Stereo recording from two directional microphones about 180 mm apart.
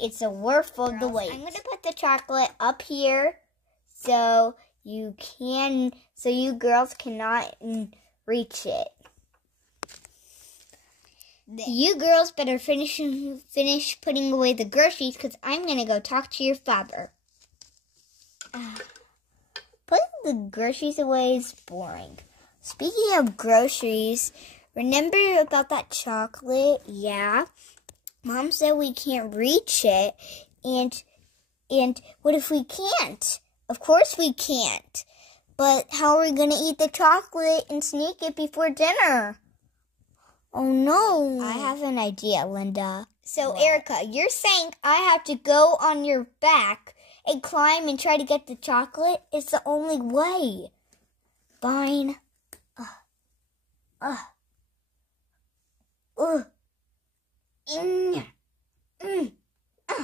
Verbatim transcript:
it's a worth of the wait. I'm going to put the chocolate up here so you can, so you girls cannot reach it. You girls better finish finish putting away the groceries because I'm going to go talk to your father. Uh, putting the groceries away is boring. Speaking of groceries, remember about that chocolate? Yeah. Mom said we can't reach it. And, and what if we can't? Of course we can't. But how are we going to eat the chocolate and sneak it before dinner? Oh, no. I have an idea, Linda. So, what? Erica, you're saying I have to go on your back and climb and try to get the chocolate? It's the only way. Fine. Uh, uh, uh, mm, mm.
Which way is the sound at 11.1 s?
40° left (ahead or behind).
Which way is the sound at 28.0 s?
40° left (ahead or behind).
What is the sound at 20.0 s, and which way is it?
A child's voice, 35° left (ahead or behind).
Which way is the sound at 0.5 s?
25° left (ahead or behind).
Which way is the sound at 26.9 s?
50° left (ahead or behind).